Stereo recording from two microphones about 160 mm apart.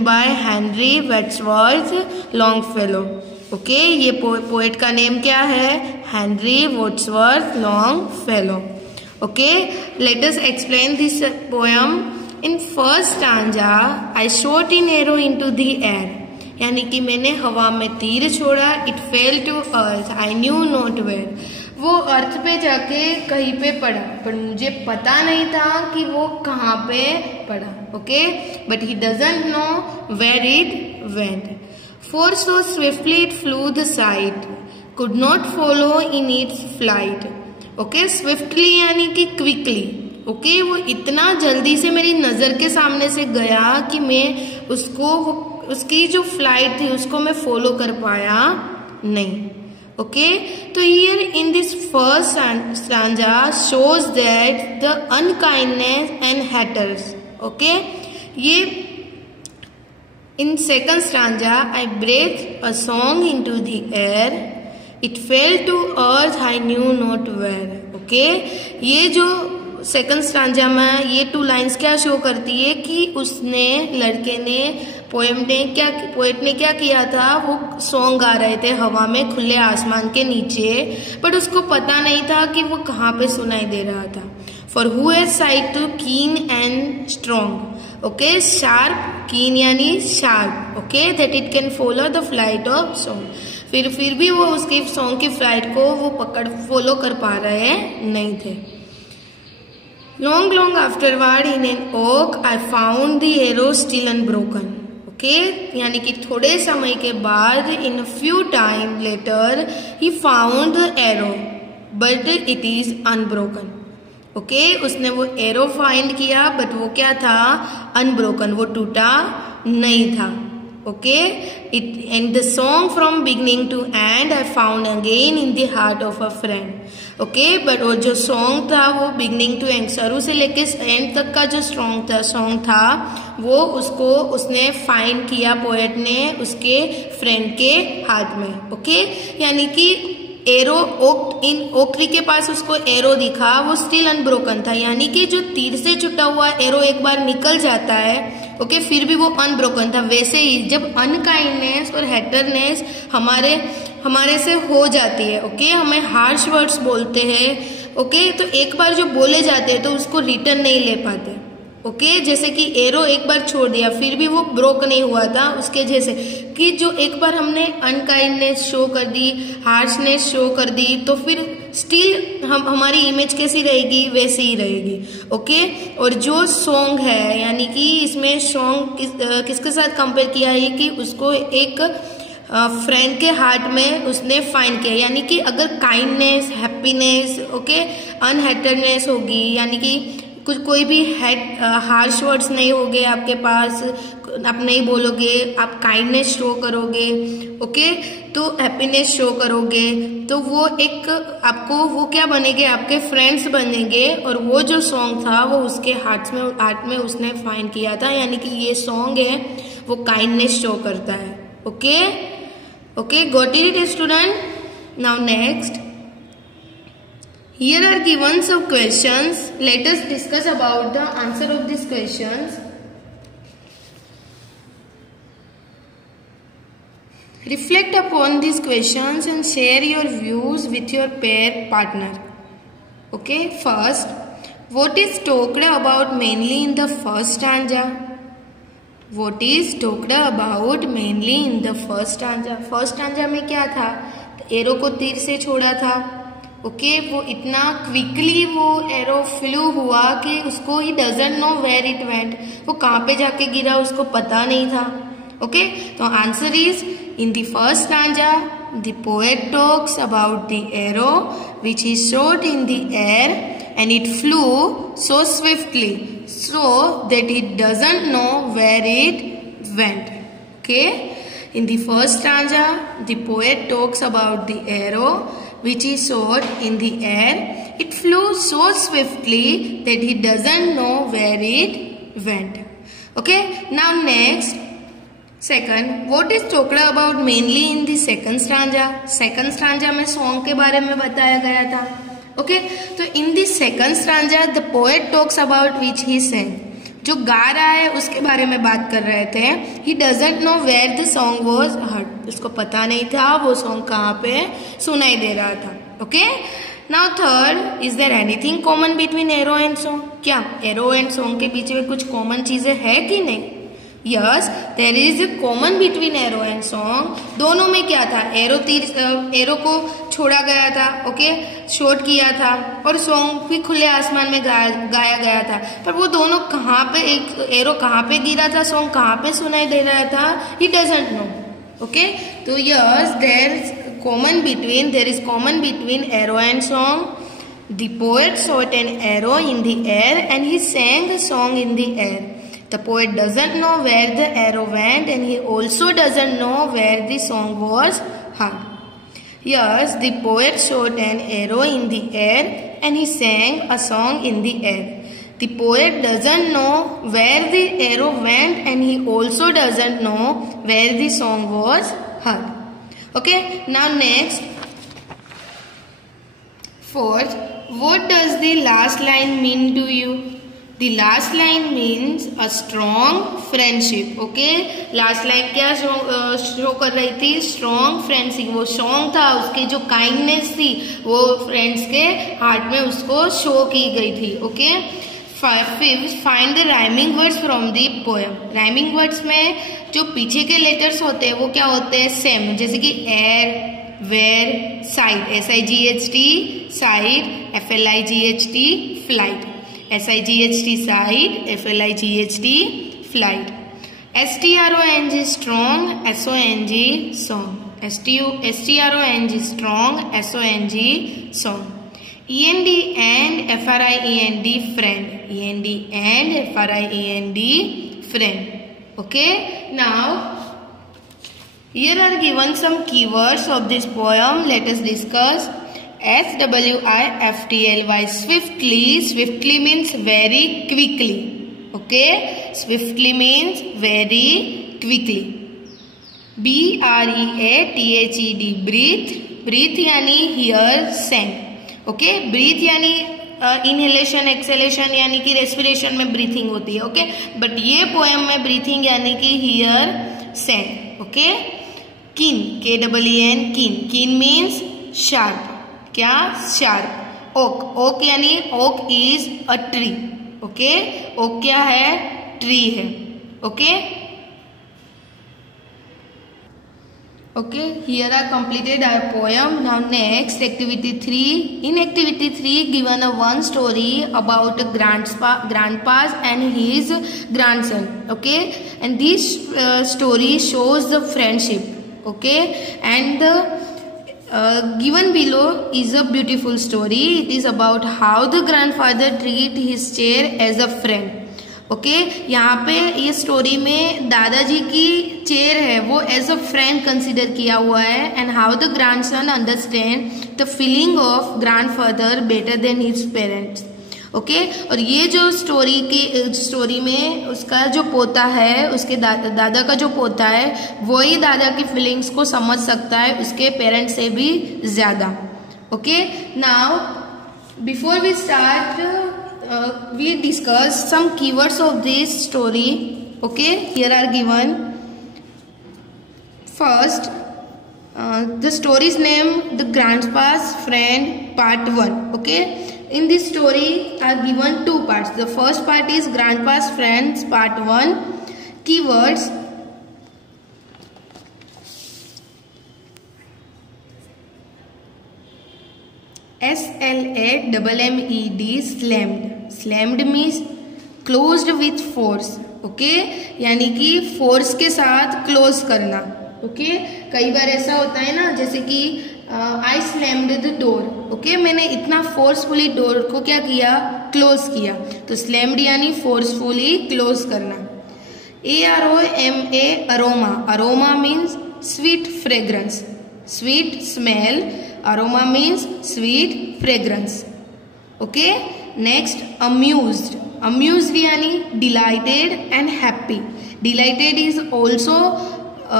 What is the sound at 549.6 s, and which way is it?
A woman's voice, 70° left (ahead or behind).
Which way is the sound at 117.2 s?
50° left (ahead or behind).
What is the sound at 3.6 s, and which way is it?
A woman's voice, 40° left (ahead or behind).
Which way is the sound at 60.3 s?
50° left (ahead or behind).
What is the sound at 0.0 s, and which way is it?
A woman's voice, 45° left (ahead or behind).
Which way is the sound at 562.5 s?
65° left (ahead or behind).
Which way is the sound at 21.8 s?
70° left (ahead or behind).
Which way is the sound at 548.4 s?
80° left.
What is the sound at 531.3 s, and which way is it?
A woman's voice, 45° left (ahead or behind).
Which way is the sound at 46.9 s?
45° left (ahead or behind).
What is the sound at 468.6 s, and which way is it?
A woman's voice, 45° left (ahead or behind).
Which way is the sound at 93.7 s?
45° left (ahead or behind).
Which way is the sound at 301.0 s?
55° left (ahead or behind).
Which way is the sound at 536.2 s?
80° left.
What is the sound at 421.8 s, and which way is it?
A woman's voice, 45° left (ahead or behind).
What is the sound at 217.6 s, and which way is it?
A woman's voice, 55° left (ahead or behind).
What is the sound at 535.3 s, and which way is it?
A woman's voice, 45° left (ahead or behind).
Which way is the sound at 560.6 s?
70° left (ahead or behind).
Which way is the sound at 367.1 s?
70° left (ahead or behind).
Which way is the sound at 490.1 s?
40° left (ahead or behind).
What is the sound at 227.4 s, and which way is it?
A woman's voice, 70° left (ahead or behind).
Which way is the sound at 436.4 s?
60° left (ahead or behind).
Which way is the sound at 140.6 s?
50° left (ahead or behind).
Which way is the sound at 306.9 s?
55° left (ahead or behind).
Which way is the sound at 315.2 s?
40° left (ahead or behind).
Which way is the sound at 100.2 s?
45° left (ahead or behind).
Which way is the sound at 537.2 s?
65° left (ahead or behind).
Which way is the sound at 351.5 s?
50° left (ahead or behind).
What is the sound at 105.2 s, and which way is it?
A woman's voice, 45° left (ahead or behind).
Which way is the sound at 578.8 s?
90° left.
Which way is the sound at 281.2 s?
65° left (ahead or behind).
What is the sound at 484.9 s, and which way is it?
A woman's voice, 35° left (ahead or behind).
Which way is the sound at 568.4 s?
80° left.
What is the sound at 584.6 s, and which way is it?
A man's voice, 90° left.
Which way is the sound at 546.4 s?
70° left (ahead or behind).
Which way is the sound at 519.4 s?
40° left (ahead or behind).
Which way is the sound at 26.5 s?
65° left (ahead or behind).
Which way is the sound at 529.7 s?
75° left (ahead or behind).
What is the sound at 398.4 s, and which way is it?
A woman's voice, 55° left (ahead or behind).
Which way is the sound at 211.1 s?
45° left (ahead or behind).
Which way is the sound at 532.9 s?
75° left (ahead or behind).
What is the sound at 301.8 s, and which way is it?
A woman's voice, 45° left (ahead or behind).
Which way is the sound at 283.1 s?
65° left (ahead or behind).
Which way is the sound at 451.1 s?
45° left (ahead or behind).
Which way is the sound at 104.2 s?
25° left (ahead or behind).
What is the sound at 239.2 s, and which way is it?
A woman's voice, 60° left (ahead or behind).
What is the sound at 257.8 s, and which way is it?
A woman's voice, 55° left (ahead or behind).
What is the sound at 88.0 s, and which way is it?
A woman's voice, 50° left (ahead or behind).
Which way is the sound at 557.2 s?
90° left.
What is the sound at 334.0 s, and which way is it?
A woman's voice, 70° left (ahead or behind).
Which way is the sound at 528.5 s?
90° left.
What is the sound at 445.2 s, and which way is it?
A woman's voice, 45° left (ahead or behind).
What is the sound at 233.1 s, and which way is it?
A woman's voice, 65° left (ahead or behind).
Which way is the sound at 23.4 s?
70° left (ahead or behind).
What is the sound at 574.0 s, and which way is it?
A woman's voice, 75° left (ahead or behind).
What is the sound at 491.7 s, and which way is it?
A woman's voice, 35° left (ahead or behind).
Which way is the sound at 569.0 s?
90° left.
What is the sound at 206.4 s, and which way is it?
A man's voice, 50° left (ahead or behind).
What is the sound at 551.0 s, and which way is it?
A woman's voice, 85° left.